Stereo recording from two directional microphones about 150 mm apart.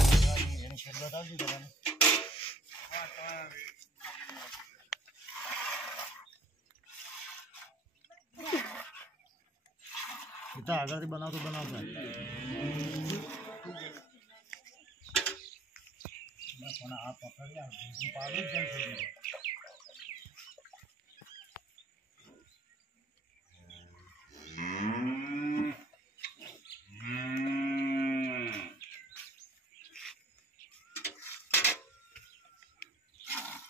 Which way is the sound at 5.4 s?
10° left (ahead or behind).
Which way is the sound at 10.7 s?
10° right (ahead or behind).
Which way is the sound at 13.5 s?
10° left (ahead or behind).